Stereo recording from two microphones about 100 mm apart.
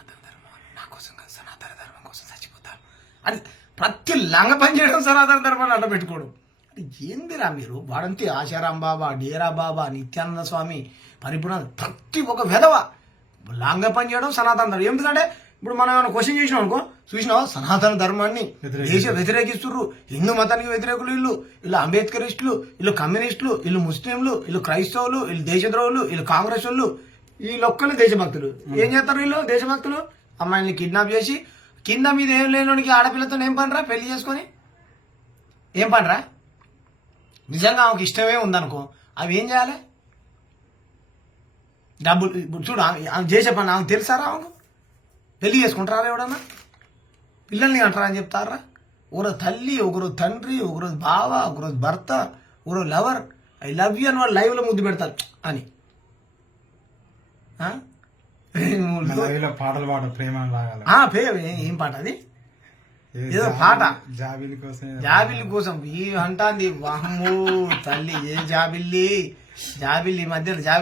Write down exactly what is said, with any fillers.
నా కోసం కదా సనాతన ధర్మం కోసం చచ్చిపోతాను అది ప్రతి లంగ పని చేయడం సనాతన ధర్మాన్ని అడ్డ పెట్టుకోవడం అంటే ఏందిరా మీరు వాడంతే ఆశారాం బాబా డేరా బాబా నిత్యానంద స్వామి పరిపూర్ణ ప్రతి ఒక వెధవ లంగ పని చేయడం సనాతన ధర్మం ఎందుకంటే ఇప్పుడు మనం ఏమైనా క్వశ్చన్ చేసినాం అనుకో చూసినావా సనాతన ధర్మాన్ని దేశ వ్యతిరేకిస్తుర్రు హిందూ మతానికి వ్యతిరేకులు వీళ్ళు వీళ్ళు అంబేద్కరిస్టులు వీళ్ళు కమ్యూనిస్టులు వీళ్ళు ముస్లింలు వీళ్ళు క్రైస్తవులు వీళ్ళు దేశద్రోహులు వీళ్ళు కాంగ్రెస్ వాళ్ళు వీళ్ళొక్కరు దేశభక్తులు ఏం చేస్తారు వీళ్ళు దేశభక్తులు అమ్మాయిని కిడ్నాప్ చేసి కింద మీద ఏం లేనోడికి ఆడపిల్లతో ఏం పనిరా పెళ్లి చేసుకొని ఏం పనిరా నిజంగా ఆమెకు ఇష్టమే ఉందనుకో అవి ఏం చేయాలి డబ్బులు ఇప్పుడు చూడు ఆమె చేసే పని ఆమెకు తెలుసారా ఆమెకు పెళ్లి చేసుకుంటారా ఎవడన్నా పిల్లల్ని అంటారా అని చెప్తారా ఒకరోజు తల్లి ఒకరోజు తండ్రి ఒకరోజు బావ ఒకరోజు భర్త ఒకరోజు లవర్ ఐ లవ్ యూ అని వాళ్ళు లైవ్లో ముద్దు పెడతారు అని పాటలు పాట ప్రేమ ఏం పాట అది ఏదో పాట జాబిల్లి కోసం జాబిల్లి కోసం ఈ అంటాంది వామ్మో తల్లి ఏ జాబిల్లి జాబిల్లి మధ్యలో జాబిల్లి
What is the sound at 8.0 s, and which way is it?
A man's voice, 50° left (ahead or behind).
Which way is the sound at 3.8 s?
45° left (ahead or behind).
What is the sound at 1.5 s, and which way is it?
Whispering, 35° left (ahead or behind).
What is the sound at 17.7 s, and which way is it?
A man's voice, 35° left (ahead or behind).